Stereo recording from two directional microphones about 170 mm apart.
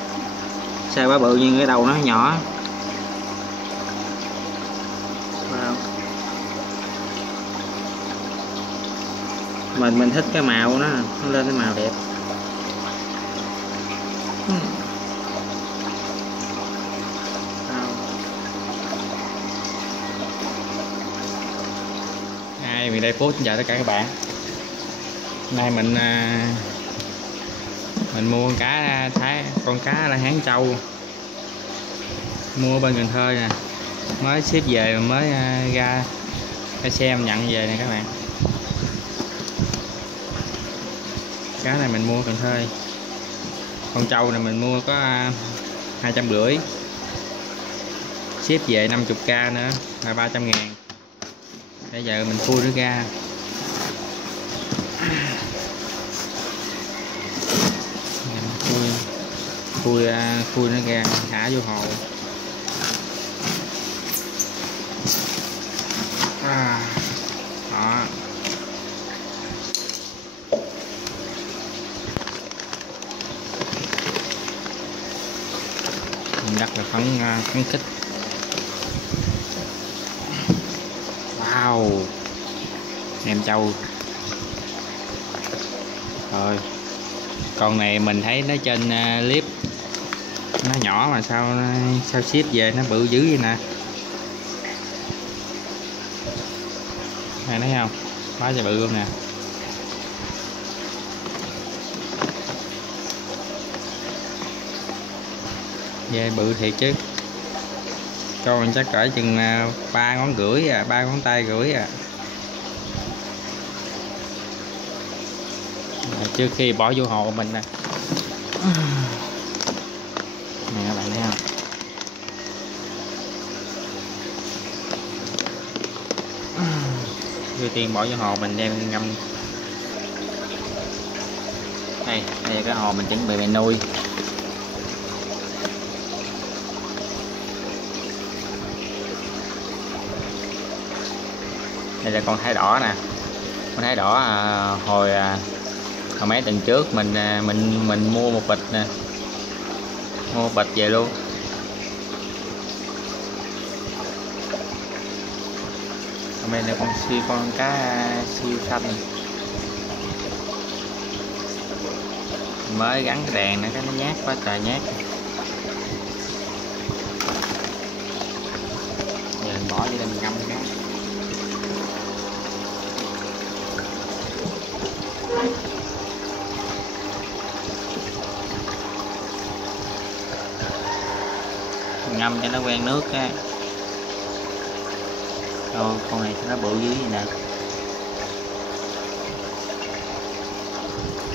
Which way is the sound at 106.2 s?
50° left (ahead or behind).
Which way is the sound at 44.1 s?
65° left (ahead or behind).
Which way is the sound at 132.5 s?
20° right (ahead or behind).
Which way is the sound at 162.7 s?
15° left (ahead or behind).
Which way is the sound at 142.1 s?
15° left (ahead or behind).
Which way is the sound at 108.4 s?
55° left (ahead or behind).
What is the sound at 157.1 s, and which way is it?
Speech, 10° left (ahead or behind).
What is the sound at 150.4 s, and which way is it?
Speech, 10° left (ahead or behind).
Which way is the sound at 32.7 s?
65° left (ahead or behind).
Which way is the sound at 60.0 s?
60° left (ahead or behind).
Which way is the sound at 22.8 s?
50° left (ahead or behind).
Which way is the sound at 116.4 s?
35° left (ahead or behind).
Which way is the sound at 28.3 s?
50° left (ahead or behind).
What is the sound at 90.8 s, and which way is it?
Speech, 55° left (ahead or behind).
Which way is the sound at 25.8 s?
60° left (ahead or behind).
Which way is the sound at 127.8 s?
5° left (ahead or behind).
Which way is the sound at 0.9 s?
5° right (ahead or behind).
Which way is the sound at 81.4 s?
55° left (ahead or behind).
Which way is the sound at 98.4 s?
40° left (ahead or behind).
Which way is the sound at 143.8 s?
20° left (ahead or behind).